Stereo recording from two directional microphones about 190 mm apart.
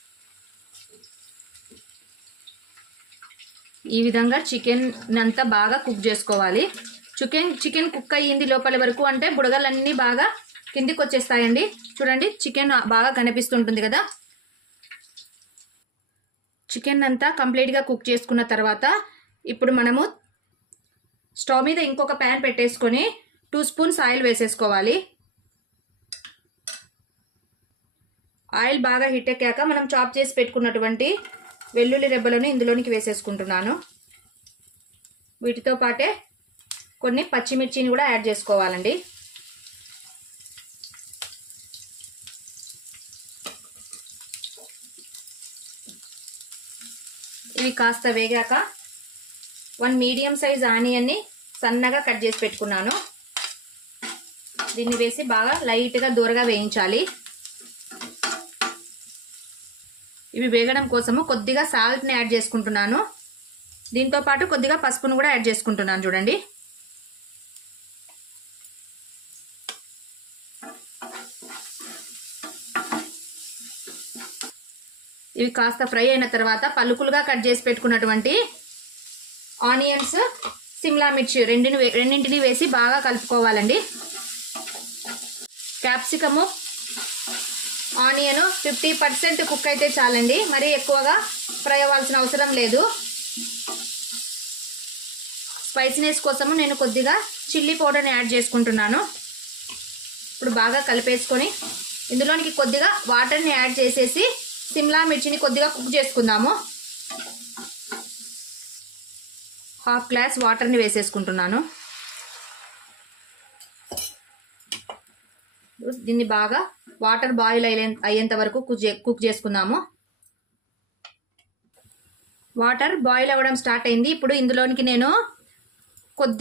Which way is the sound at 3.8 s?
60° right (ahead or behind).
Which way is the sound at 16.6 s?
50° right (ahead or behind).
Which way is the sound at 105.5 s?
50° right (ahead or behind).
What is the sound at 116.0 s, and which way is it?
Speech, 45° right (ahead or behind).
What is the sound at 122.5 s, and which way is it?
Speech, 60° right (ahead or behind).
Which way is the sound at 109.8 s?
55° right (ahead or behind).